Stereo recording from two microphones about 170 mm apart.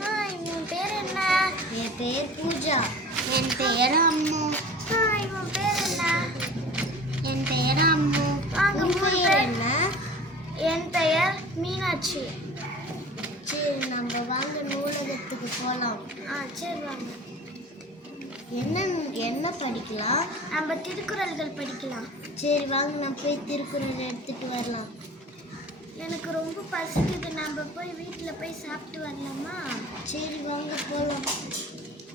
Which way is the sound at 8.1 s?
5° right (ahead or behind).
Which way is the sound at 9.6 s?
45° left (ahead or behind).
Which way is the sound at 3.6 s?
70° right (ahead or behind).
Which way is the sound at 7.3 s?
65° right (ahead or behind).